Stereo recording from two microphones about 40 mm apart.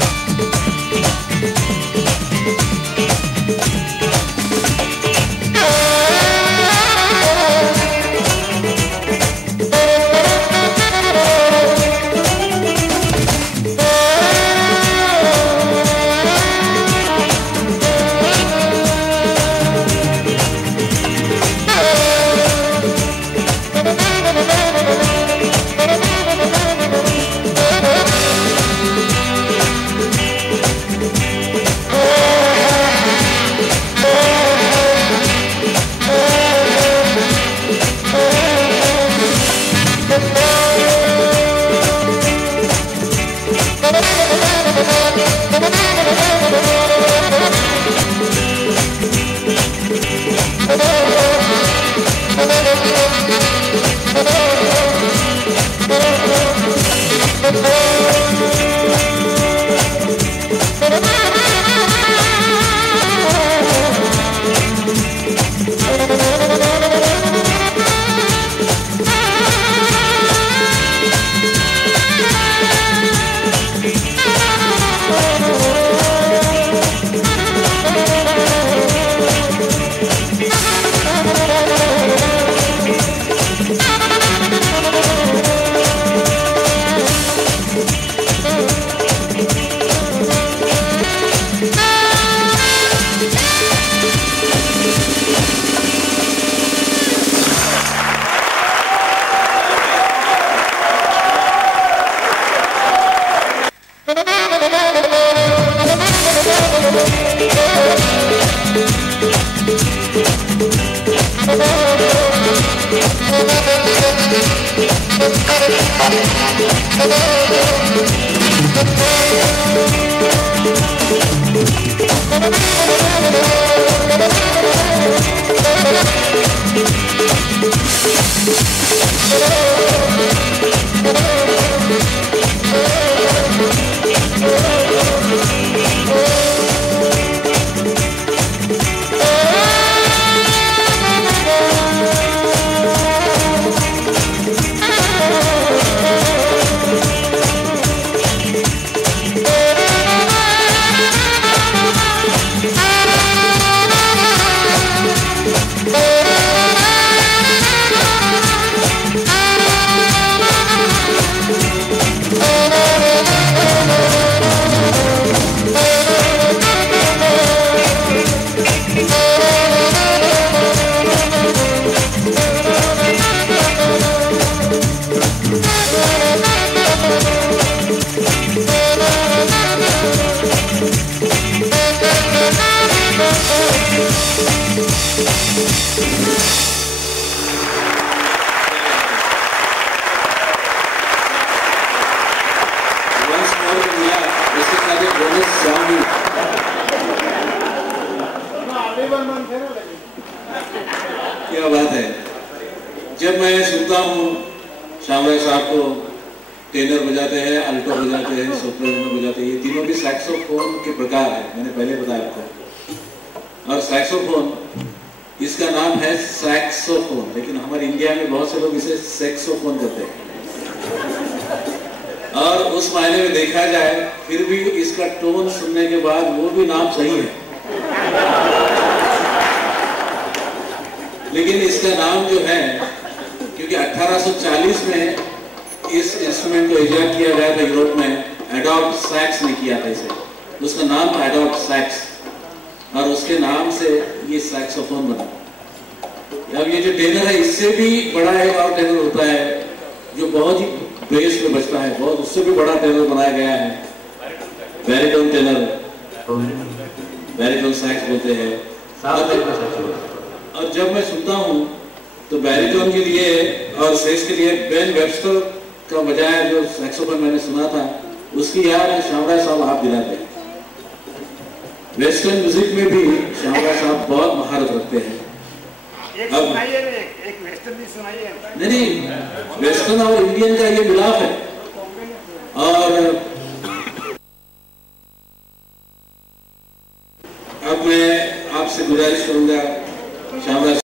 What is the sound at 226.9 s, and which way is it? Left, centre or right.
A man's voice, centre.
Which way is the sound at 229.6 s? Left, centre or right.
Centre.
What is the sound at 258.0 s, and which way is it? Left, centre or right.
A man's voice, centre.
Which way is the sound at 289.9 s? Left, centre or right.
Centre.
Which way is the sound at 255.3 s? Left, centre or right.
Centre.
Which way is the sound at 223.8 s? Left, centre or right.
Centre.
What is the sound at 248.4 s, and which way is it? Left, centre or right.
A man's voice, centre.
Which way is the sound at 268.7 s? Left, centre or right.
Centre.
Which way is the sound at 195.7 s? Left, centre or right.
Left.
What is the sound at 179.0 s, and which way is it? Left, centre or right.
Music, centre.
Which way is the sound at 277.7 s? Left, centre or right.
Centre.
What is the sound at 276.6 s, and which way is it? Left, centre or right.
A man's voice, left.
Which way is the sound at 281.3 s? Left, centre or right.
Centre.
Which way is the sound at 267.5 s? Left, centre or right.
Centre.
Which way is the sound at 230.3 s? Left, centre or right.
Centre.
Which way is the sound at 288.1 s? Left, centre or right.
Centre.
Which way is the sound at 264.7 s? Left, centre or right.
Centre.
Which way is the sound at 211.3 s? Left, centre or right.
Centre.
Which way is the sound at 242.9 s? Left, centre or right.
Centre.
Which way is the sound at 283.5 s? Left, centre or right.
Left.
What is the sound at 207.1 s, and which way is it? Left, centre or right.
A man's voice, centre.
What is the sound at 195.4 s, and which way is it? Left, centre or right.
Applause, left.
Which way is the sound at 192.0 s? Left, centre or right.
Left.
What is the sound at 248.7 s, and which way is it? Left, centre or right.
A man's voice, centre.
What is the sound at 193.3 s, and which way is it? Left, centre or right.
Applause, left.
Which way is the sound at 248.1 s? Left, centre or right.
Centre.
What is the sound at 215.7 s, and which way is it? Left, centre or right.
A man's voice, centre.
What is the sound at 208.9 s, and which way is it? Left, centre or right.
Speech, left.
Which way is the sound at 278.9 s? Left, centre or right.
Centre.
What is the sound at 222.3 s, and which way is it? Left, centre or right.
A man's voice, centre.